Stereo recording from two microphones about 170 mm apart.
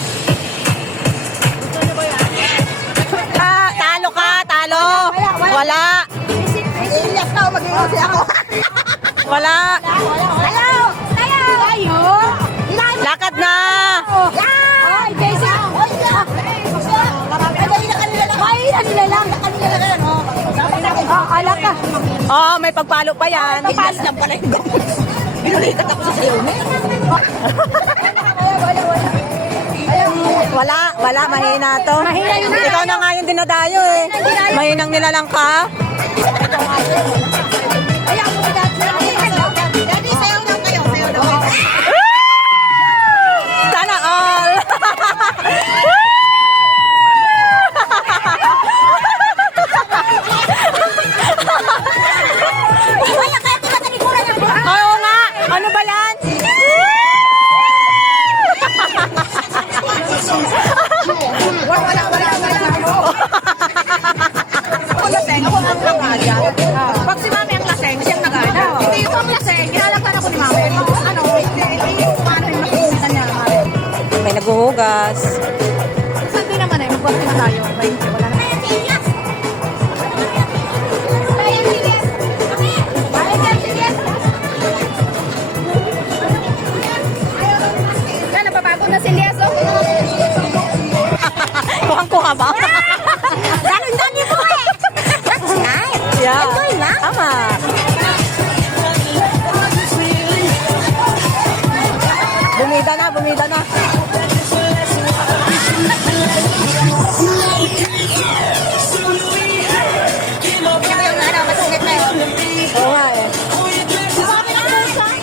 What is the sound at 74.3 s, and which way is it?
Music, centre (ahead or behind).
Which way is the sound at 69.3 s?
20° left (ahead or behind).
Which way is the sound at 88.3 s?
80° right.